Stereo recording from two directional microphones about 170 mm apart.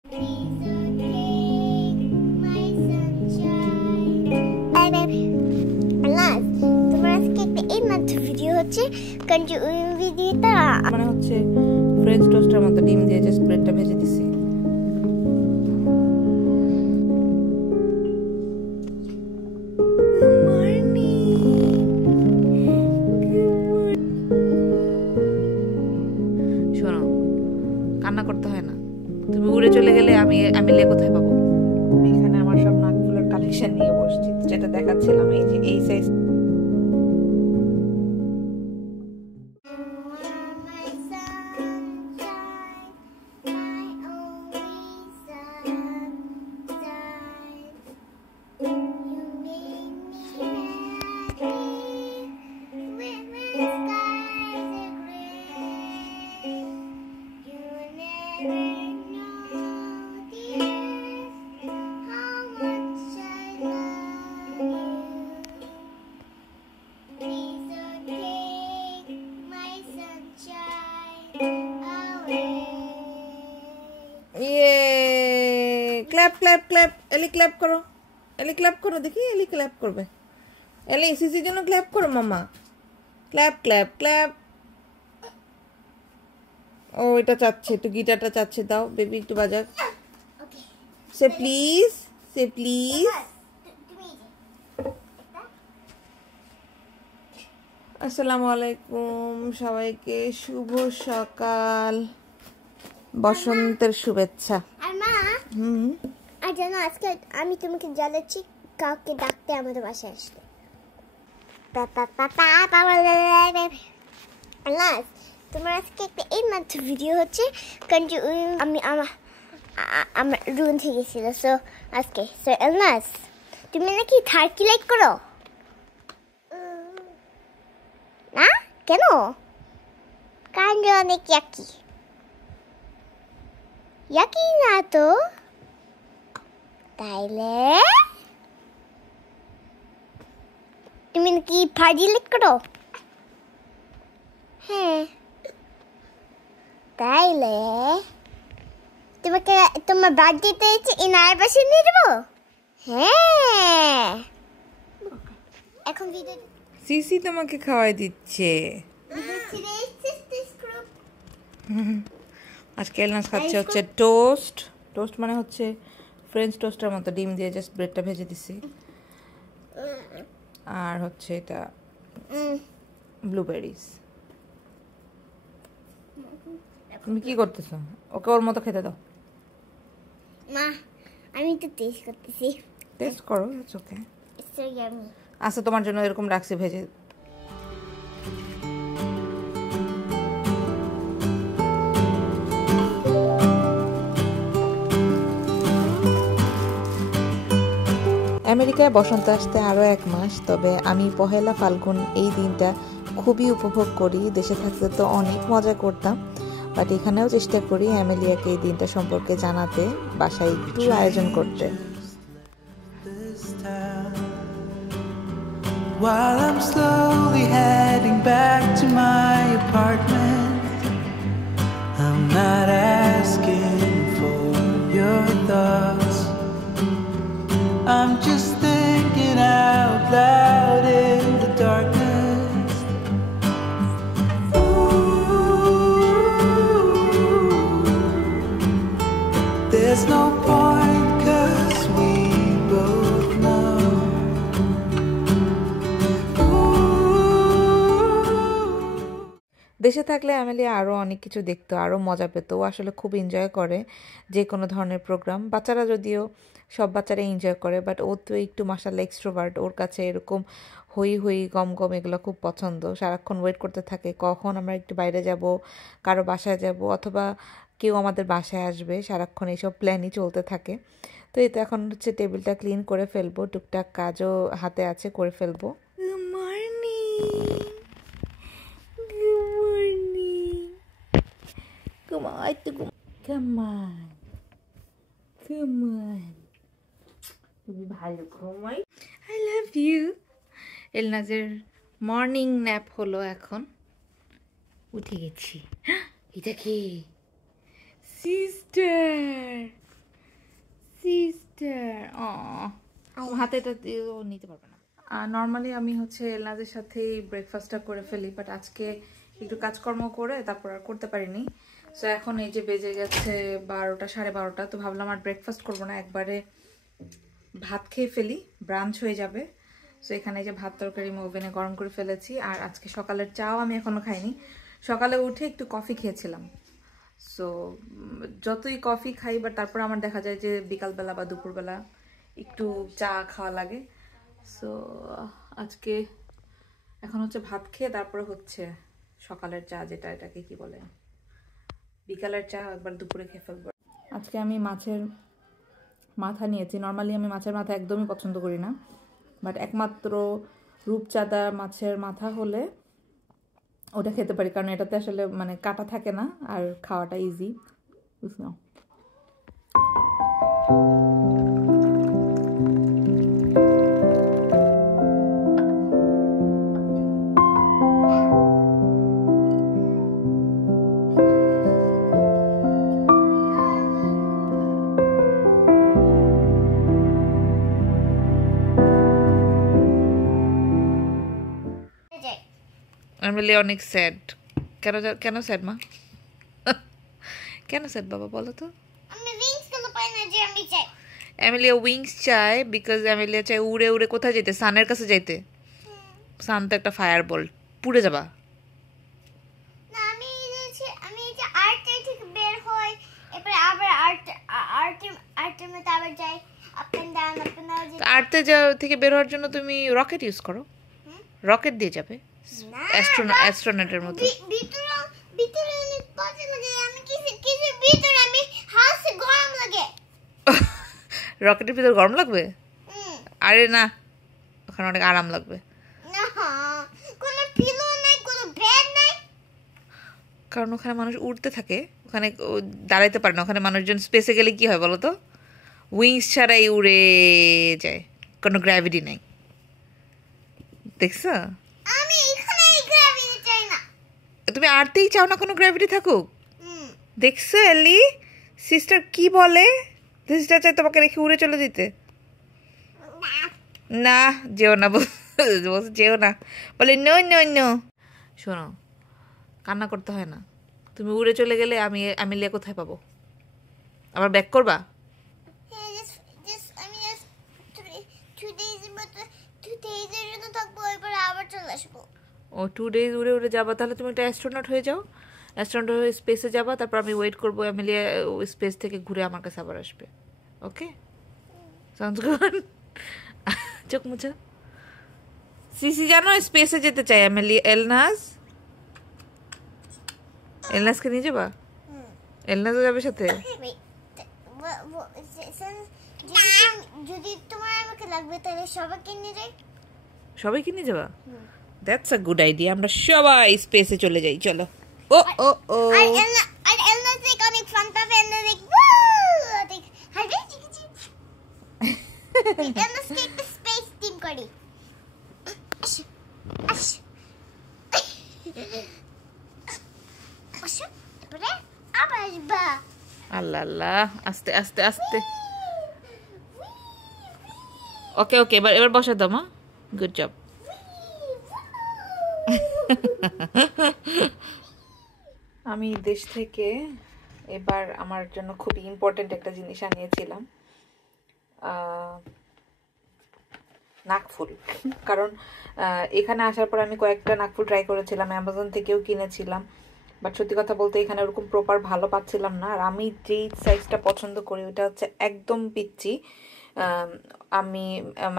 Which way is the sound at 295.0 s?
10° right (ahead or behind).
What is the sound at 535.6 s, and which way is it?
Speech, 15° right (ahead or behind).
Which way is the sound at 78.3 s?
30° left (ahead or behind).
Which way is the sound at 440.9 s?
15° right (ahead or behind).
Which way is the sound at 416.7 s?
25° right (ahead or behind).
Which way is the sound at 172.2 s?
55° right (ahead or behind).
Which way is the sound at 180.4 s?
65° right (ahead or behind).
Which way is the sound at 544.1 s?
20° right (ahead or behind).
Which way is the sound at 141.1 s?
10° left (ahead or behind).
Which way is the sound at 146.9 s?
10° right (ahead or behind).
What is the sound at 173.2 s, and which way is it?
Speech, 5° right (ahead or behind).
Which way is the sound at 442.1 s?
15° right (ahead or behind).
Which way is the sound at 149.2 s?
20° right (ahead or behind).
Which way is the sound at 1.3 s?
30° right (ahead or behind).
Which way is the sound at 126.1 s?
15° right (ahead or behind).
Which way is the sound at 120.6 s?
15° left (ahead or behind).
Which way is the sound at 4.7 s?
25° left (ahead or behind).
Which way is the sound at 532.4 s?
50° right (ahead or behind).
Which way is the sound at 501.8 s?
30° right (ahead or behind).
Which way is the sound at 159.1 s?
Centre (ahead or behind).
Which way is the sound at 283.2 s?
Centre (ahead or behind).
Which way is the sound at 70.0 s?
25° right (ahead or behind).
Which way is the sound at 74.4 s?
10° left (ahead or behind).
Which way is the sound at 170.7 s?
Centre (ahead or behind).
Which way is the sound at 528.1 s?
40° right (ahead or behind).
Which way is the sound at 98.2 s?
30° left (ahead or behind).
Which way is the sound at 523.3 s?
15° right (ahead or behind).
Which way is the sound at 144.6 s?
5° right (ahead or behind).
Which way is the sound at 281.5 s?
25° right (ahead or behind).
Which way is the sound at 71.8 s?
25° right (ahead or behind).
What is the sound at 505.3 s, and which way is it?
Babbling, 20° right (ahead or behind).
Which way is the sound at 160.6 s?
30° right (ahead or behind).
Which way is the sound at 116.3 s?
Centre (ahead or behind).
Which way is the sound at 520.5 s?
5° right (ahead or behind).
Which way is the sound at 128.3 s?
10° left (ahead or behind).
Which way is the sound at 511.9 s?
20° right (ahead or behind).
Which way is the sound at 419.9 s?
10° right (ahead or behind).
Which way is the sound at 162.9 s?
15° right (ahead or behind).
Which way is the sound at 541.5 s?
25° right (ahead or behind).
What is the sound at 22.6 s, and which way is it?
Music, 15° right (ahead or behind).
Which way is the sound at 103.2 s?
15° left (ahead or behind).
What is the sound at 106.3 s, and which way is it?
A child's voice, 10° left (ahead or behind).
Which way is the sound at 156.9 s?
15° right (ahead or behind).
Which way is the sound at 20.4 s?
5° right (ahead or behind).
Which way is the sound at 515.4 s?
15° right (ahead or behind).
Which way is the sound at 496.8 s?
10° right (ahead or behind).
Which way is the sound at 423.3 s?
10° right (ahead or behind).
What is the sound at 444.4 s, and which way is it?
A woman's voice, 5° right (ahead or behind).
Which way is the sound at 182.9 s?
10° right (ahead or behind).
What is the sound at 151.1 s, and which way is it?
Speech, 15° left (ahead or behind).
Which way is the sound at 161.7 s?
15° right (ahead or behind).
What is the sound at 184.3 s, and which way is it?
A woman's voice, 90° right.